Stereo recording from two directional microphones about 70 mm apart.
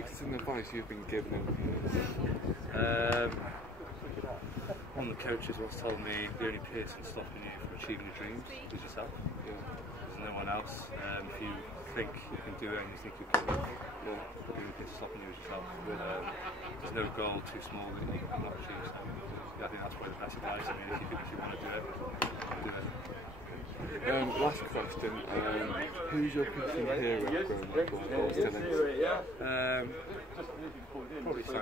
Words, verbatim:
Some advice you've been given um, one of the coaches once told me the only person stopping you from achieving your dreams is yourself. Yeah. There's no one else. Um, if you think you can do it and you think you can, yeah, the only person stopping you is yourself. Um, there's no goal too small that you cannot achieve. So yeah, I think that's probably the best advice. I mean, if you think you want to do it, do it. Um, last question, um, who's your Christian hero growing up, or still is? Um, probably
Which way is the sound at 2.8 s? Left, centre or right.
Left.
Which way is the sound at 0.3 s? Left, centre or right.
Left.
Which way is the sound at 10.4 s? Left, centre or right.
Left.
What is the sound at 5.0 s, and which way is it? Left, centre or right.
Speech, left.